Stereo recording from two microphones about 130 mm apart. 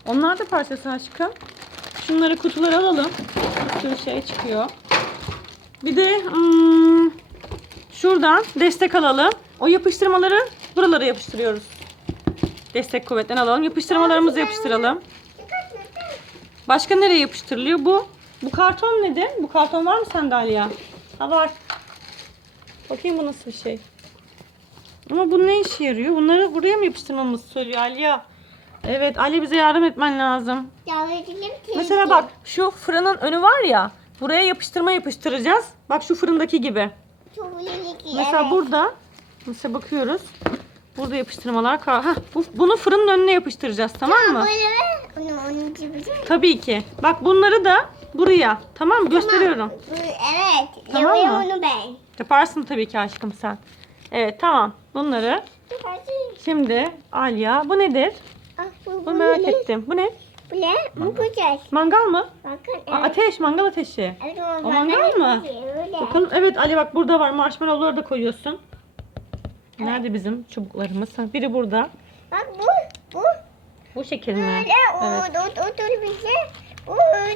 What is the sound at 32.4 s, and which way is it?
A woman's voice, 15° left (ahead or behind).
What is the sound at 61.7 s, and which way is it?
A woman's voice, 20° right (ahead or behind).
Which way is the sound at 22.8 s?
90° right.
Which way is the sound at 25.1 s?
85° right.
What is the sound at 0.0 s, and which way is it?
Speech, 20° left (ahead or behind).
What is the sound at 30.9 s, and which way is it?
A child's voice, 60° right (ahead or behind).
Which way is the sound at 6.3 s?
45° left (ahead or behind).